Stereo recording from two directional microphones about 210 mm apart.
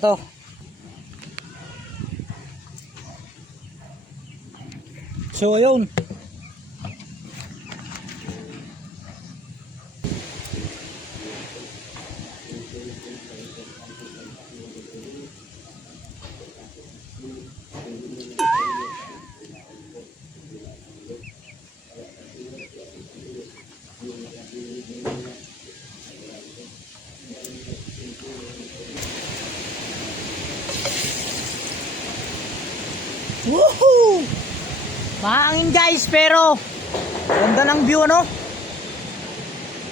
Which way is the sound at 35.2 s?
10° left (ahead or behind).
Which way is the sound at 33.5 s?
40° right (ahead or behind).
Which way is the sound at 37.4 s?
15° left (ahead or behind).